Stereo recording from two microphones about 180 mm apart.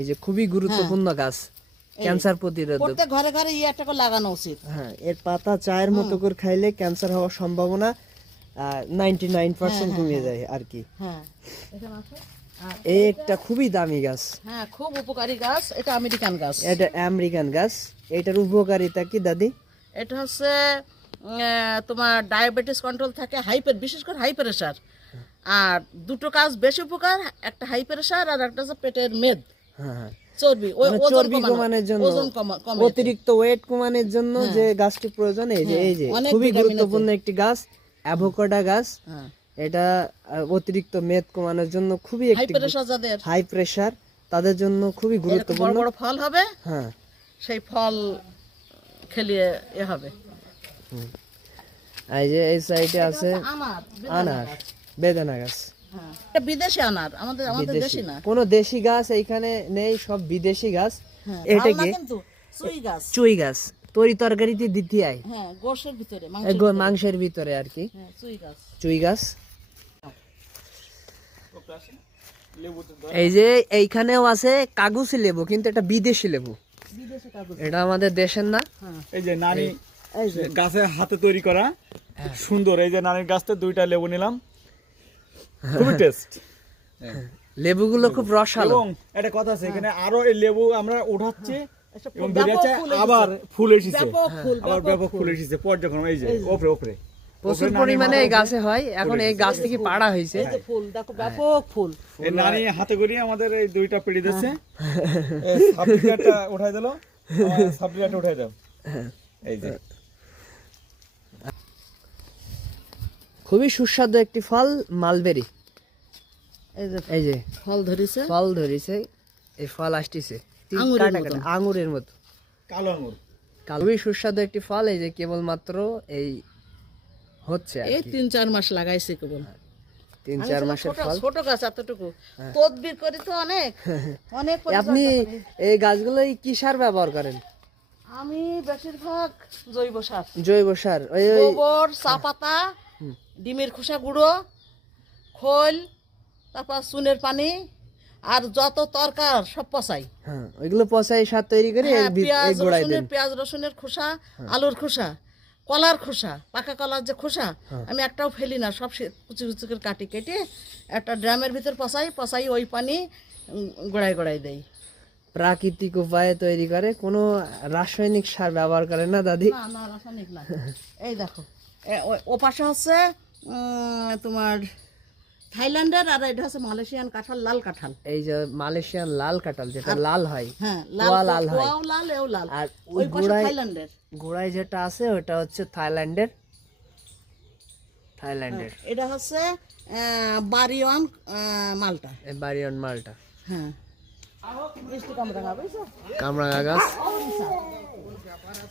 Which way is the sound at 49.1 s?
5° left (ahead or behind).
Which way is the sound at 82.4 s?
65° right (ahead or behind).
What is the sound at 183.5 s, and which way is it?
Speech, 30° right (ahead or behind).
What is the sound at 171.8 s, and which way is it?
Speech, 55° right (ahead or behind).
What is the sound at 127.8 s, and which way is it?
Speech, 80° left.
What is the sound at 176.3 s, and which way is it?
A woman's voice, 60° right (ahead or behind).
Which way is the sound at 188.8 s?
40° right (ahead or behind).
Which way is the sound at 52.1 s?
15° right (ahead or behind).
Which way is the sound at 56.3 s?
Centre (ahead or behind).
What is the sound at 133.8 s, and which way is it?
Speech, 15° right (ahead or behind).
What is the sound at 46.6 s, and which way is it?
Speech, 15° right (ahead or behind).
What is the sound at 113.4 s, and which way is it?
Speech, 30° right (ahead or behind).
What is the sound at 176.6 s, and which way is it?
A woman's voice, 65° right (ahead or behind).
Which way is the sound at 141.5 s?
10° left (ahead or behind).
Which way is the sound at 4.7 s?
15° right (ahead or behind).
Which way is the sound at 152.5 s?
20° right (ahead or behind).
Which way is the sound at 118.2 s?
5° right (ahead or behind).